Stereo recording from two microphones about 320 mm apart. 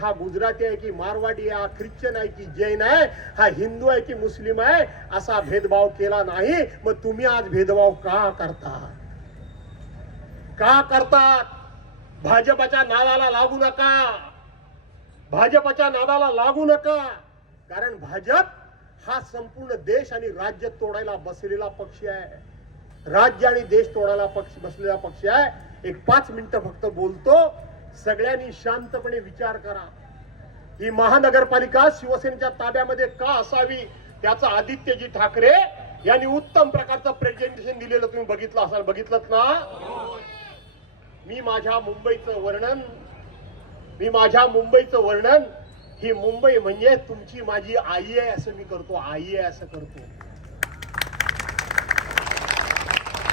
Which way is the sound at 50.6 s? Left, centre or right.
Centre.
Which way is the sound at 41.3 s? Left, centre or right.
Right.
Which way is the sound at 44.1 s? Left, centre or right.
Right.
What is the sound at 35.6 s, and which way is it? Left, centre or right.
A man's voice, right.